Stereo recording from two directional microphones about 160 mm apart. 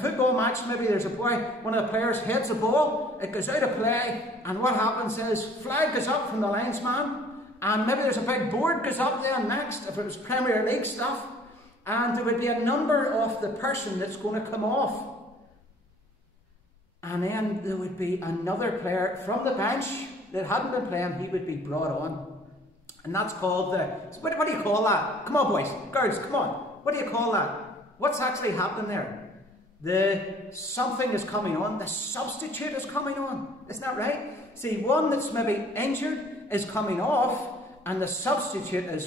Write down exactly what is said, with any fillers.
football match, maybe there's a boy, one of the players hits a ball, it goes out of play, and what happens is, flag goes up from the linesman, and maybe there's a big board goes up there next, if it was Premier League stuff, and there would be a number of the person that's going to come off. And then there would be another player from the bench that hadn't been playing, he would be brought on. And that's called the, what, what do you call that? Come on boys, girls, come on. What do you call that? What's actually happening there? The something is coming on, the substitute is coming on. Isn't that right? See, one that's maybe injured is coming off, and the substitute is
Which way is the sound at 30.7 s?
15° left (ahead or behind).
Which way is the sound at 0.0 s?
15° left (ahead or behind).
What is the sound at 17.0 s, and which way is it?
A man's voice, 15° left (ahead or behind).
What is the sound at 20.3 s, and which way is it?
A man's voice, 15° left (ahead or behind).